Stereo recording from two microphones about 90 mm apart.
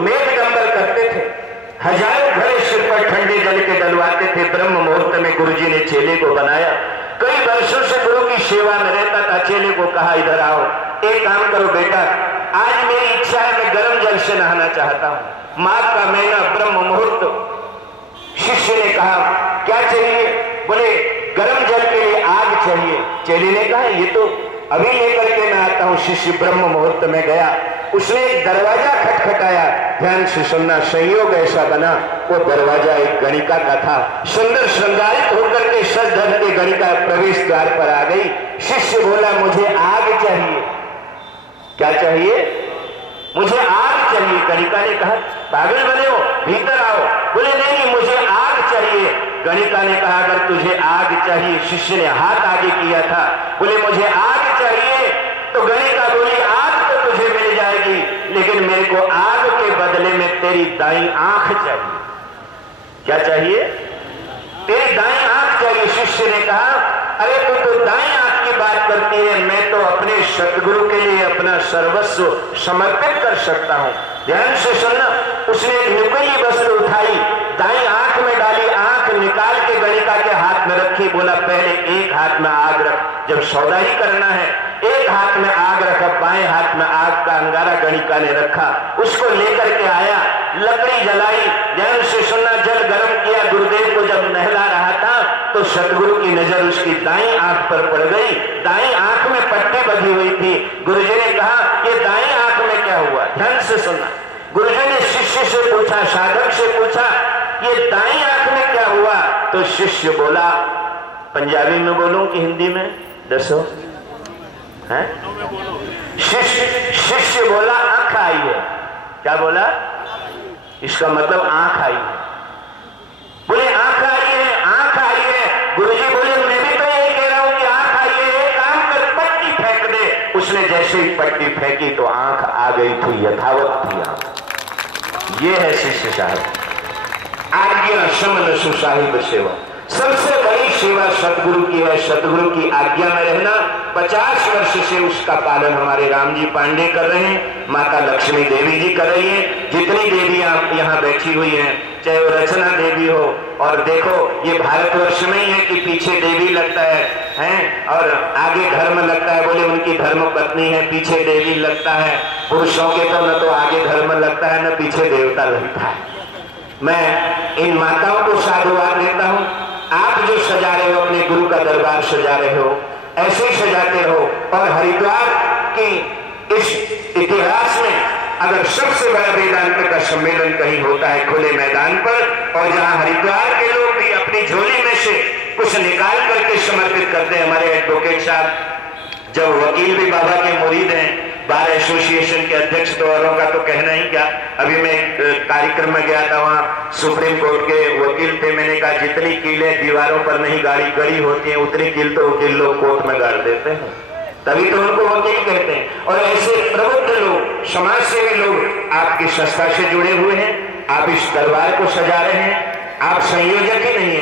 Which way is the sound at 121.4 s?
30° right (ahead or behind).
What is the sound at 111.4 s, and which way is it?
A man's voice, 35° right (ahead or behind).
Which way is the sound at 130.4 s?
20° right (ahead or behind).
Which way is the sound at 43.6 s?
30° right (ahead or behind).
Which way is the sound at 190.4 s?
10° right (ahead or behind).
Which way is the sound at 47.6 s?
20° right (ahead or behind).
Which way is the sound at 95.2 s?
30° right (ahead or behind).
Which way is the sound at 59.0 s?
20° right (ahead or behind).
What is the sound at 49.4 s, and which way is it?
A man's voice, 20° right (ahead or behind).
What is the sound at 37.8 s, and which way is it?
A man's voice, 60° right (ahead or behind).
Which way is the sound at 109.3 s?
25° right (ahead or behind).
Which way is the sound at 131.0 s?
35° right (ahead or behind).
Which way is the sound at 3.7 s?
35° right (ahead or behind).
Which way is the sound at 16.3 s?
35° right (ahead or behind).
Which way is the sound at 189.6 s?
10° right (ahead or behind).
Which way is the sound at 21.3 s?
40° right (ahead or behind).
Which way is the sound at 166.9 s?
10° right (ahead or behind).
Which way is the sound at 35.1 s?
15° right (ahead or behind).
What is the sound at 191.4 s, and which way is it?
A man's voice, 10° right (ahead or behind).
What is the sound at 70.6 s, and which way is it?
A man's voice, 20° right (ahead or behind).